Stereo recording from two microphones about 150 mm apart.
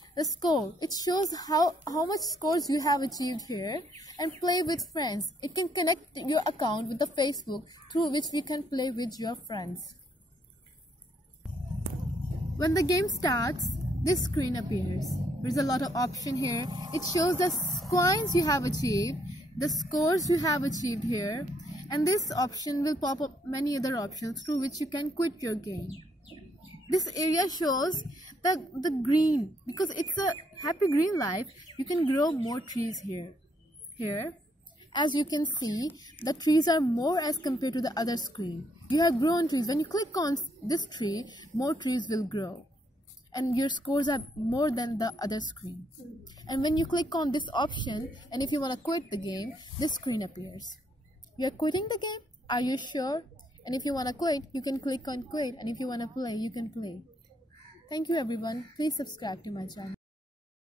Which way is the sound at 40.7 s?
30° left (ahead or behind).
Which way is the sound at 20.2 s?
25° left (ahead or behind).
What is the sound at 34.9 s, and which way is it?
A woman's voice, 30° left (ahead or behind).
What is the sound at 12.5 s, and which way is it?
A woman's voice, 25° left (ahead or behind).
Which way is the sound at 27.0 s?
25° left (ahead or behind).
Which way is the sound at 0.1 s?
25° left (ahead or behind).